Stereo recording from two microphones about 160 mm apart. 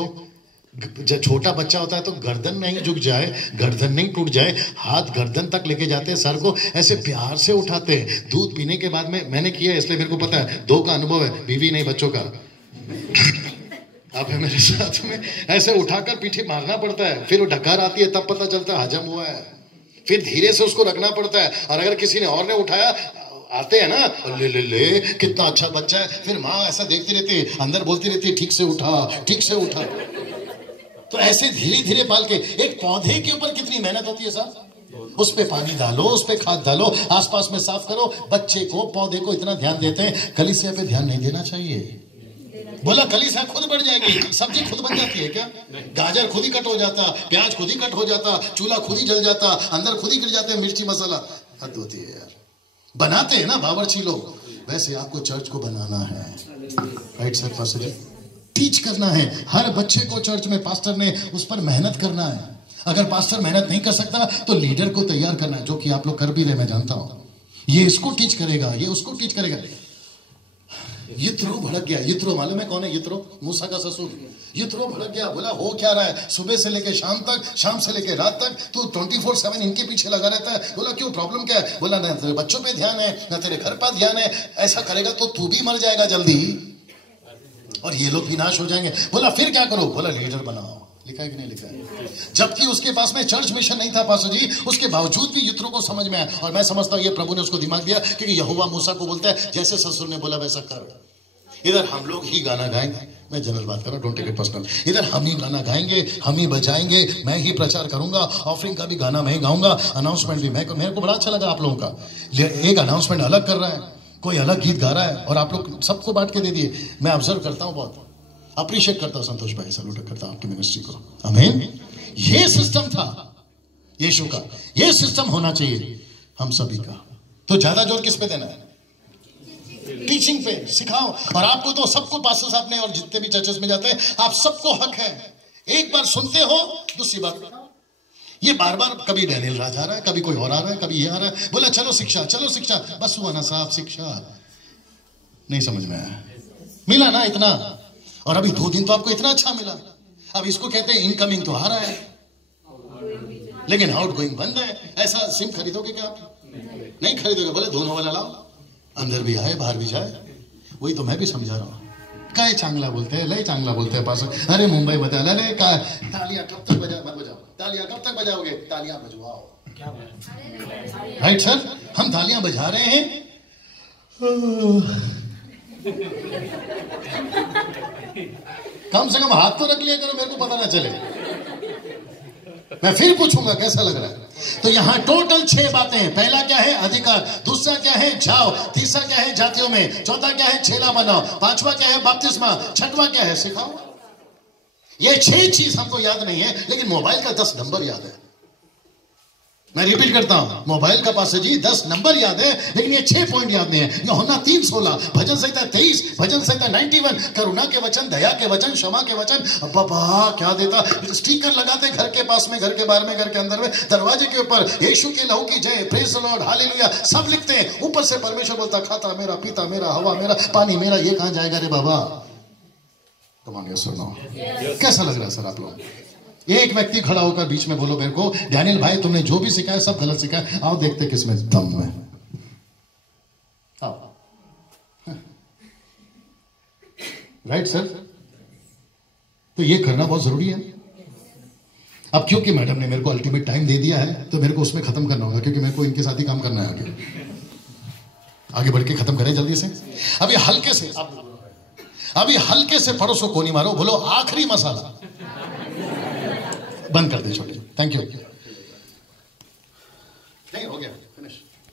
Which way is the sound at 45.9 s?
40° right (ahead or behind).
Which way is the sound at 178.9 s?
30° right (ahead or behind).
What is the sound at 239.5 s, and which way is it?
A man's voice, 35° right (ahead or behind).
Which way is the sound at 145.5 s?
55° right (ahead or behind).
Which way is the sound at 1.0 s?
55° right (ahead or behind).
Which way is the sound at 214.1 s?
20° right (ahead or behind).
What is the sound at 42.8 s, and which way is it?
A man's voice, 35° right (ahead or behind).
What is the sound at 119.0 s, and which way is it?
A man's voice, 40° right (ahead or behind).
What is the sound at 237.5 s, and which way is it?
A man's voice, 35° right (ahead or behind).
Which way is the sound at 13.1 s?
60° right (ahead or behind).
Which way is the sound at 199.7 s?
20° right (ahead or behind).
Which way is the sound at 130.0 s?
50° right (ahead or behind).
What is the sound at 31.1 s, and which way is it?
A man's voice, 35° right (ahead or behind).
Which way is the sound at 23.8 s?
60° right (ahead or behind).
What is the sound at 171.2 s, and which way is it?
A man's voice, 30° right (ahead or behind).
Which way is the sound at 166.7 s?
30° right (ahead or behind).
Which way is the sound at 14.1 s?
65° right (ahead or behind).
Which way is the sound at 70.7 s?
35° right (ahead or behind).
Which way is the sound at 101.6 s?
40° right (ahead or behind).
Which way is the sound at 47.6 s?
35° right (ahead or behind).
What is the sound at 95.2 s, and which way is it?
A man's voice, 35° right (ahead or behind).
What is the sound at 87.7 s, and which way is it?
Speech, 30° right (ahead or behind).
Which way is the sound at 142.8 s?
50° right (ahead or behind).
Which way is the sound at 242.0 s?
35° right (ahead or behind).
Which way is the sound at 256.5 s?
40° right (ahead or behind).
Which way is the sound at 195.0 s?
25° right (ahead or behind).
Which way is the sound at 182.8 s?
30° right (ahead or behind).